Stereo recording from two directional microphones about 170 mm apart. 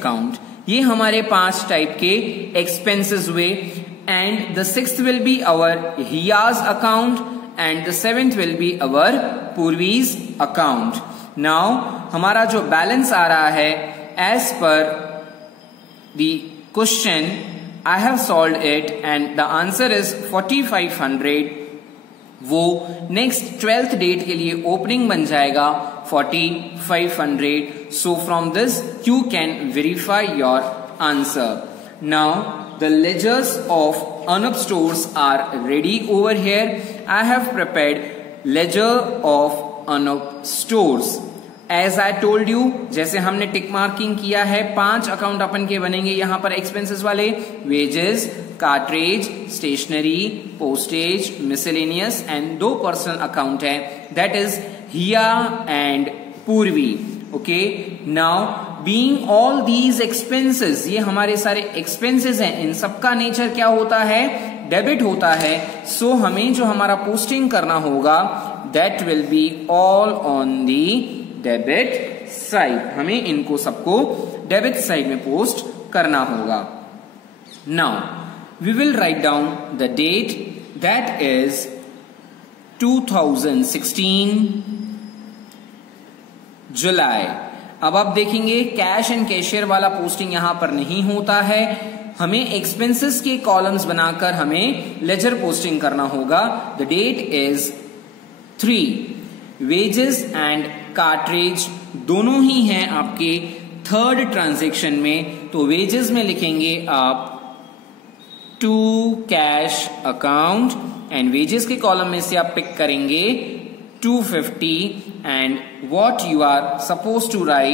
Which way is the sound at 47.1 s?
5° left (ahead or behind).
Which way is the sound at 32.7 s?
20° left (ahead or behind).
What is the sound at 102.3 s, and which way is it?
A man's voice, 40° left (ahead or behind).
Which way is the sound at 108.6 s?
25° left (ahead or behind).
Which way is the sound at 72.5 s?
Centre (ahead or behind).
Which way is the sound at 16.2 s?
5° left (ahead or behind).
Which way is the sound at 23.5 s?
5° left (ahead or behind).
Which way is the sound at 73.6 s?
10° left (ahead or behind).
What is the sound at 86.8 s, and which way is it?
A man's voice, 30° left (ahead or behind).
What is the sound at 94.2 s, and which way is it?
A man's voice, 20° left (ahead or behind).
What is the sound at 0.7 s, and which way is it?
A man's voice, 10° left (ahead or behind).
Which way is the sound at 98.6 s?
25° left (ahead or behind).